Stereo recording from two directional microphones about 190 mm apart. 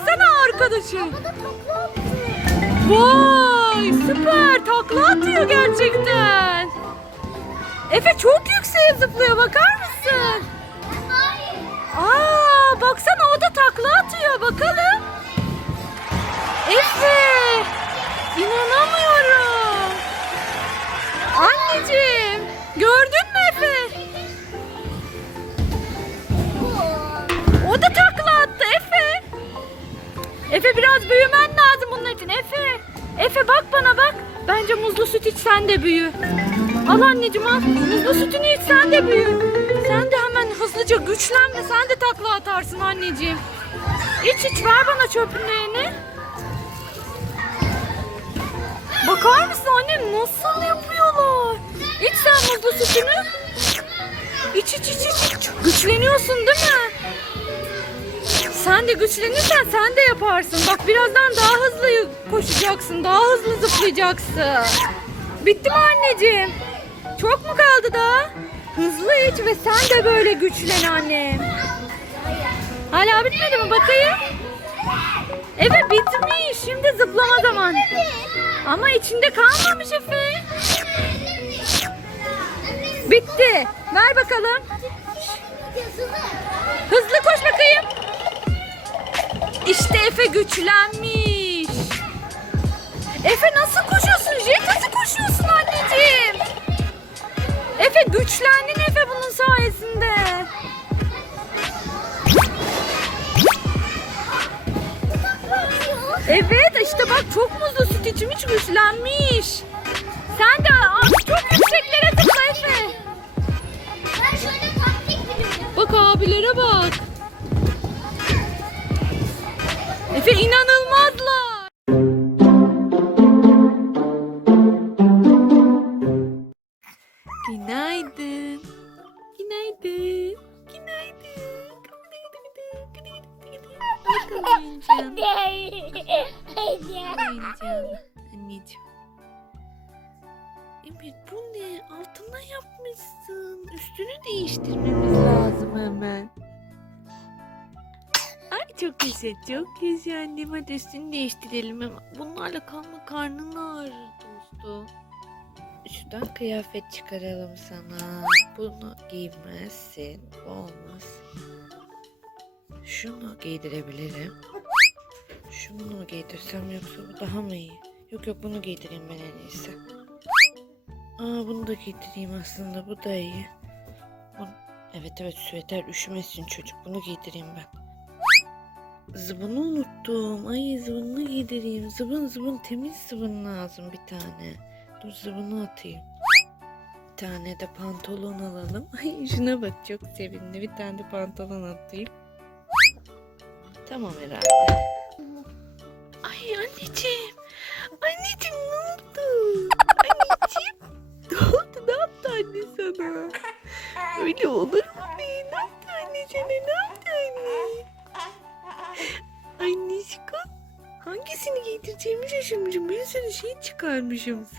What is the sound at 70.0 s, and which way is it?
Speech, 10° left (ahead or behind).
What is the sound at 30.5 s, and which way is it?
A woman's voice, 10° left (ahead or behind).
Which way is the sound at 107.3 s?
5° left (ahead or behind).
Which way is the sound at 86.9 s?
Centre (ahead or behind).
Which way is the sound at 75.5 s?
5° left (ahead or behind).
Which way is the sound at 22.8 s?
Centre (ahead or behind).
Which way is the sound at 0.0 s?
Centre (ahead or behind).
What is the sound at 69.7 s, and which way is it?
A woman's voice, centre (ahead or behind).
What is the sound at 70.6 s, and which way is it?
A woman's voice, centre (ahead or behind).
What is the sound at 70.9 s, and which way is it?
Speech, 10° left (ahead or behind).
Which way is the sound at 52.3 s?
Centre (ahead or behind).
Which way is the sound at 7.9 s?
10° left (ahead or behind).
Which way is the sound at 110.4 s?
5° left (ahead or behind).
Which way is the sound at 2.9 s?
5° left (ahead or behind).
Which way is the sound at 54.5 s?
10° left (ahead or behind).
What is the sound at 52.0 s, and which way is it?
Children playing, 20° left (ahead or behind).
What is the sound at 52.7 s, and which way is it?
A woman's voice, centre (ahead or behind).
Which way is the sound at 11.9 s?
10° left (ahead or behind).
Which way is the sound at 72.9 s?
5° left (ahead or behind).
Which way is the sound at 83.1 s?
10° left (ahead or behind).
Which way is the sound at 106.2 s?
10° left (ahead or behind).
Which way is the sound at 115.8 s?
30° left (ahead or behind).